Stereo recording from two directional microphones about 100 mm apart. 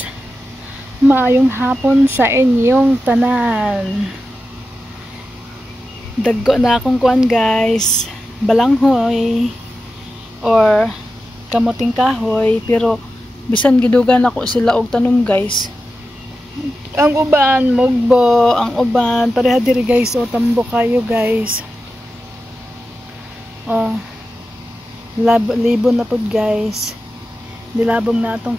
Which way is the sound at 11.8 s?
5° right (ahead or behind).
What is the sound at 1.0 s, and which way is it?
A woman's voice, 20° right (ahead or behind).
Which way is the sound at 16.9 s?
25° right (ahead or behind).